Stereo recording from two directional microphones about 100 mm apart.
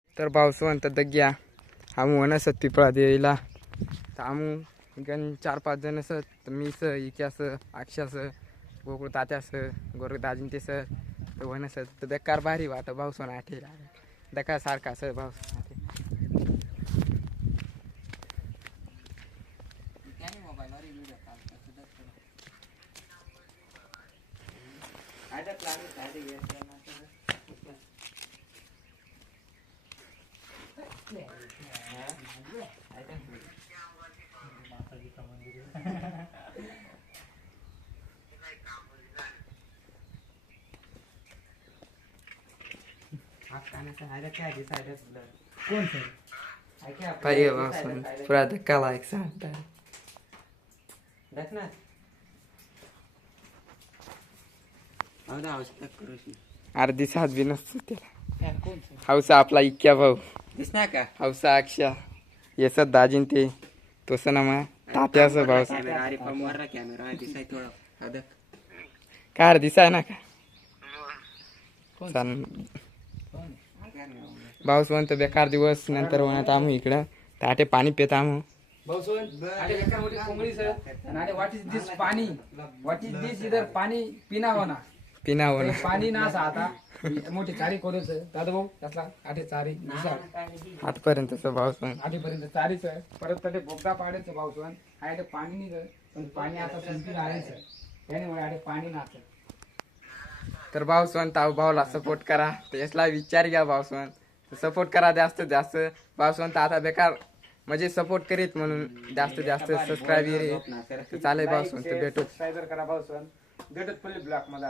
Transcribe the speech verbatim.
तर भावसो म्हणतात दग्या आमू वनसत पिपळा द्यायला तर आमू गण चार पाच जण असत मीस इके असं अक्षय असं गोकुळ तात्या असं गोरख दाजीन ते सर तर वनसत तर बेकार भारी वाट भावसो ना आठे दका सारखा असं भावसो पूरा धक्का लायक सांगता देख ना अर्धी सात बी नसतो त्याला हौसा आपला इक्या भाऊ दिसना का हौसा अक्षा येसत दाजीन ते तोस ना मा तात्याचं भाऊ कार दिसाय ना का भाऊसवंत बेकार दिवस नंतर होण्यात आम्ही इकडं ताटे पाणी पित आम्ही भाऊसवंत आटे बेकार मोठी कोंगळी सर आणि व्हाट इज दिस पाणी व्हाट इज दिस इधर पाणी पिना होना पिना होना पाणी ना आता मोठी चारी कोरच दादा भाऊ कसला आटे चारी आठपर्यंतच भाऊसवंत आठपर्यंत चारीच आहे परत तटे बोगदा पाडायचं भाऊसवंत आटे पाणी नाही पण पाणी आता संपील आहे सर त्यामुळे आटे पाणी नाच तर भाऊसवंत भाऊला सपोर्ट करा त्यासला विचार घ्या भाऊसवंत सपोर्ट करा जास्त जास्त भाऊसवंत आता बेकार म्हणजे सपोर्ट करीत म्हणून जास्त जास्त सबस्क्राईब चालेल भाऊसवंत भेटू सबस्क्राईबर करा भाऊसवंत भेटत पल्ली ब्लॉक मध्ये.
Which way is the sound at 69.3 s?
15° left (ahead or behind).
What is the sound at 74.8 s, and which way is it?
Speech, 25° left (ahead or behind).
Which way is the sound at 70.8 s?
5° right (ahead or behind).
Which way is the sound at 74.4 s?
10° left (ahead or behind).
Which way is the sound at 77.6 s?
10° left (ahead or behind).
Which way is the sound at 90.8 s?
20° left (ahead or behind).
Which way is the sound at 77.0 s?
15° left (ahead or behind).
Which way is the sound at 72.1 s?
20° left (ahead or behind).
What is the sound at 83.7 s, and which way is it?
Speech, 10° left (ahead or behind).